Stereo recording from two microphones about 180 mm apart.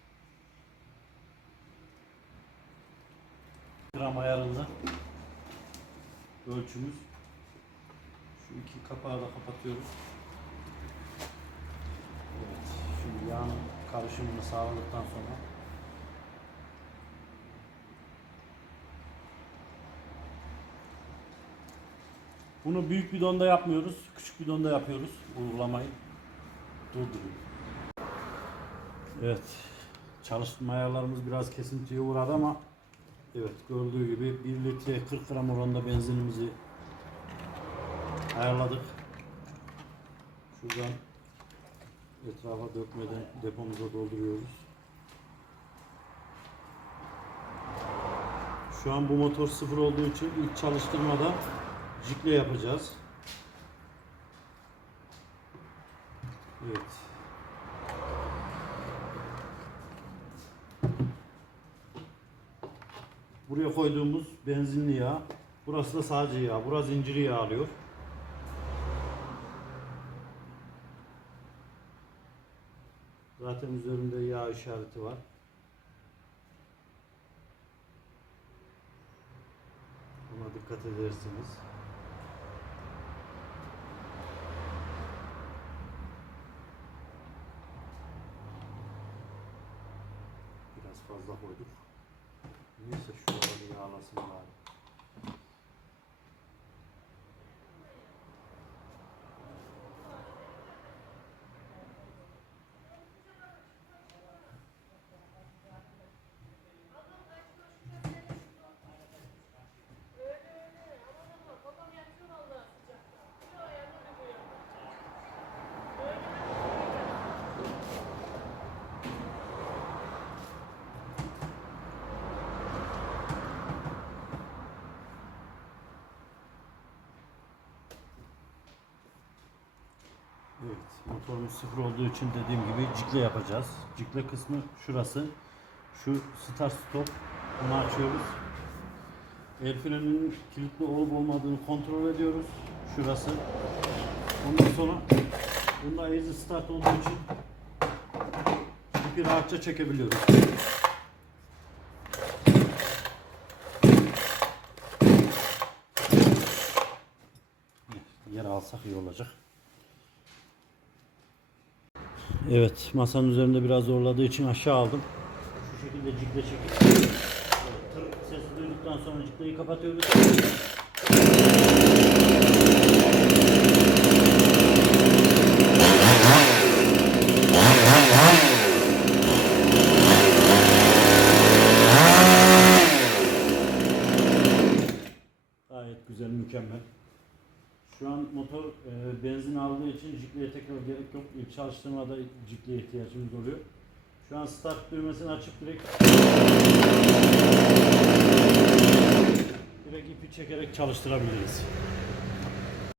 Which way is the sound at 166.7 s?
Centre (ahead or behind).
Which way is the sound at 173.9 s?
Centre (ahead or behind).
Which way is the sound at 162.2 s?
35° left (ahead or behind).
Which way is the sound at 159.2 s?
25° right (ahead or behind).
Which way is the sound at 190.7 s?
25° left (ahead or behind).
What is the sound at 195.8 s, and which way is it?
Chainsaw, centre (ahead or behind).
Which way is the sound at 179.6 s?
Centre (ahead or behind).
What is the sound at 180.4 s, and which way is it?
Chainsaw, centre (ahead or behind).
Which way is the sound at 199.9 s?
25° left (ahead or behind).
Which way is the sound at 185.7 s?
25° left (ahead or behind).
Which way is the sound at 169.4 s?
5° left (ahead or behind).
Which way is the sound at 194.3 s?
20° left (ahead or behind).